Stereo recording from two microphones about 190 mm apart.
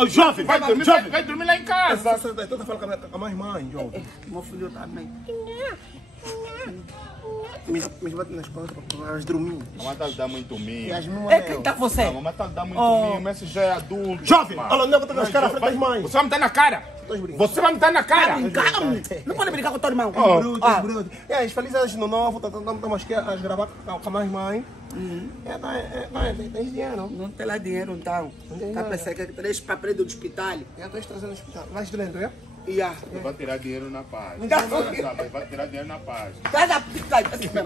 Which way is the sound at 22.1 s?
15° right (ahead or behind).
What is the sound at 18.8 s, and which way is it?
Speech, centre (ahead or behind).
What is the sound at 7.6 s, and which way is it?
A man's voice, 10° right (ahead or behind).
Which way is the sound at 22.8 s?
Centre (ahead or behind).